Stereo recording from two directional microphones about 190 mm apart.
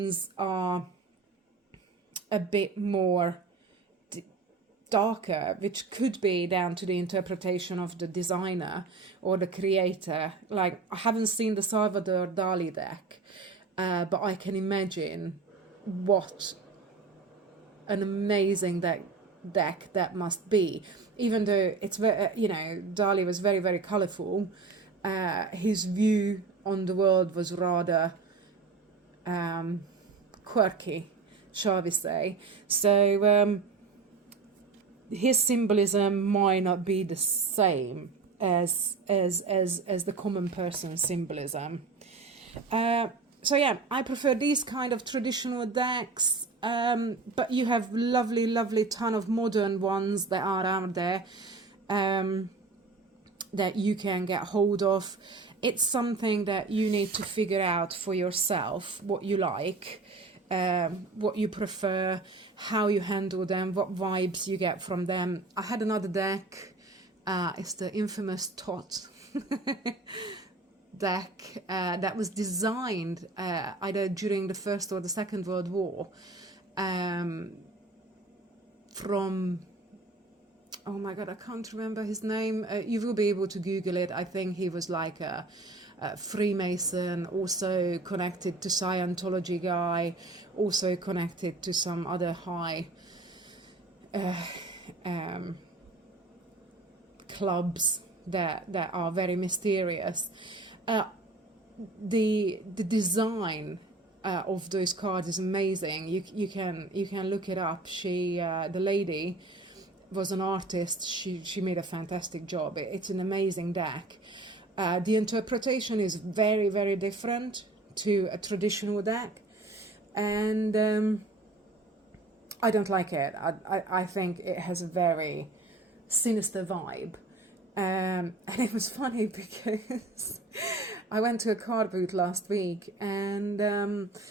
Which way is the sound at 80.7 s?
20° right (ahead or behind).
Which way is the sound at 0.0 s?
25° right (ahead or behind).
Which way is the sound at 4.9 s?
25° right (ahead or behind).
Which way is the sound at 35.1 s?
35° right (ahead or behind).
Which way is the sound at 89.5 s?
20° right (ahead or behind).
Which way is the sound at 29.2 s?
20° right (ahead or behind).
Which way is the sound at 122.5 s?
15° right (ahead or behind).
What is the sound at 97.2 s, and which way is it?
Speech, 25° right (ahead or behind).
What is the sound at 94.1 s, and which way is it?
A woman's voice, 25° right (ahead or behind).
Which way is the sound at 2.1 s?
25° right (ahead or behind).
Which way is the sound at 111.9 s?
25° right (ahead or behind).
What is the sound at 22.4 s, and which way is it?
Speech, 25° right (ahead or behind).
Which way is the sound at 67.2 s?
20° right (ahead or behind).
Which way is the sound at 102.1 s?
25° right (ahead or behind).